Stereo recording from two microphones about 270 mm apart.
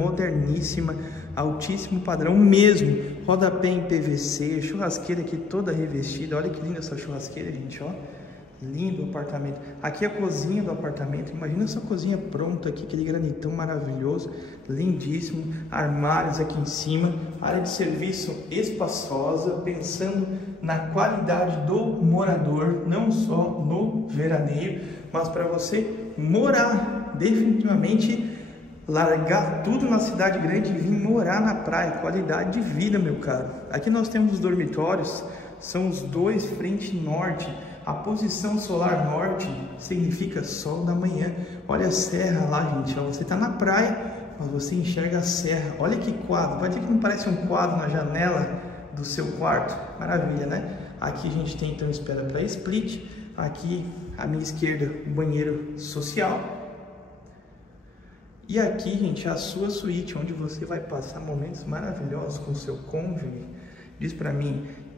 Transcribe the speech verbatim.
moderníssima, altíssimo padrão mesmo, rodapé em P V C, churrasqueira aqui toda revestida. Olha que linda essa churrasqueira, gente, ó. Lindo o apartamento. Aqui é a cozinha do apartamento. Imagina essa cozinha pronta aqui, aquele granitão maravilhoso, lindíssimo. Armários aqui em cima, área de serviço espaçosa, pensando na qualidade do morador, não só no veraneio, mas para você morar definitivamente, largar tudo na cidade grande e vir morar na praia. Qualidade de vida, meu caro. Aqui nós temos os dormitórios, são os dois frente norte. A posição solar norte significa sol da manhã. Olha a serra lá, gente. Você está na praia, mas você enxerga a serra. Olha que quadro. Vai dizer que não parece um quadro na janela do seu quarto? Maravilha, né? Aqui a gente tem então espera para split. Aqui à minha esquerda o banheiro social. E aqui, gente, a sua suíte, onde você vai passar momentos maravilhosos com o seu cônjuge. Diz para mim,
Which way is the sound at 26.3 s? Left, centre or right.
Centre.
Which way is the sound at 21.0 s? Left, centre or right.
Centre.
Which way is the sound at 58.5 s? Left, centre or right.
Centre.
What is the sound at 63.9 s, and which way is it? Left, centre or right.
Speech, centre.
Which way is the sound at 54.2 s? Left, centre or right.
Centre.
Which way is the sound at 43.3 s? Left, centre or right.
Centre.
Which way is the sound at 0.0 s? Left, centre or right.
Centre.